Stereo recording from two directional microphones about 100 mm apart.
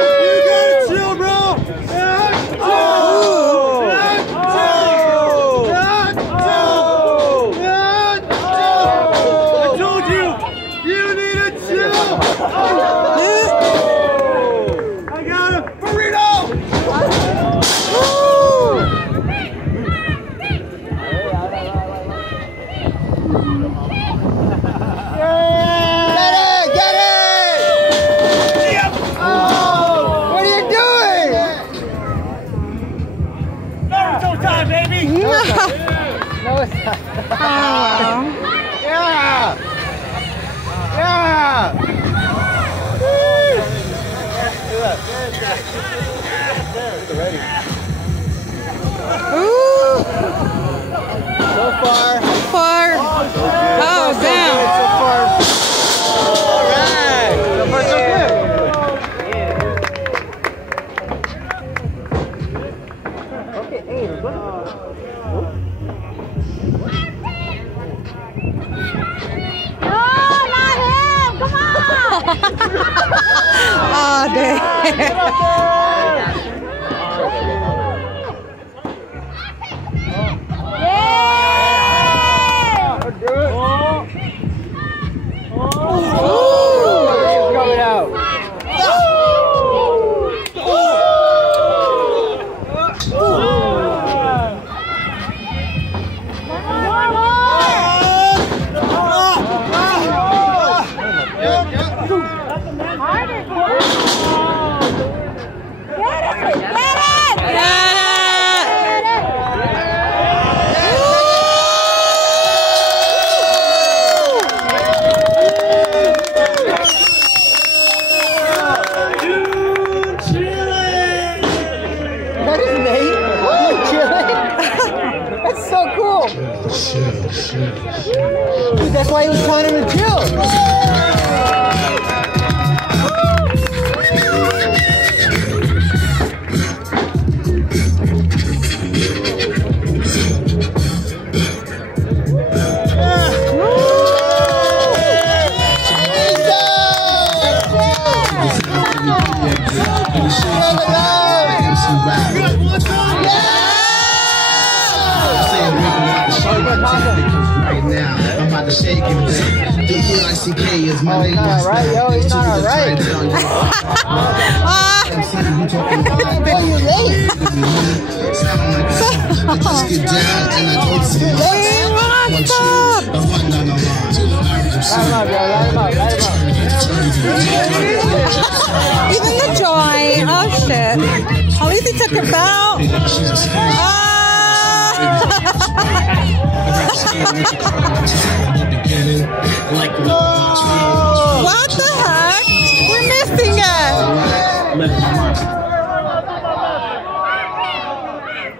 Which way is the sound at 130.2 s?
10° left (ahead or behind).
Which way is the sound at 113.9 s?
Centre (ahead or behind).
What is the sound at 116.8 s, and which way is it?
Run, 40° left (ahead or behind).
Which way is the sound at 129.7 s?
25° left (ahead or behind).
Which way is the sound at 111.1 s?
30° left (ahead or behind).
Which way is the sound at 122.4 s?
25° left (ahead or behind).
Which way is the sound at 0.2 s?
30° left (ahead or behind).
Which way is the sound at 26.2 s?
35° left (ahead or behind).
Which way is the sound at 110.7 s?
25° left (ahead or behind).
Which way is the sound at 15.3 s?
25° left (ahead or behind).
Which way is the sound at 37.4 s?
15° left (ahead or behind).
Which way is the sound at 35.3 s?
5° left (ahead or behind).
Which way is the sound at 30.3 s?
25° left (ahead or behind).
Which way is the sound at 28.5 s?
10° left (ahead or behind).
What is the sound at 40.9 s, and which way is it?
Vehicle, 15° left (ahead or behind).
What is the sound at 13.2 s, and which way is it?
Music, 65° left (ahead or behind).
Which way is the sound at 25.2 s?
15° left (ahead or behind).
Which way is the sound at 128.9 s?
30° left (ahead or behind).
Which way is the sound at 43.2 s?
25° left (ahead or behind).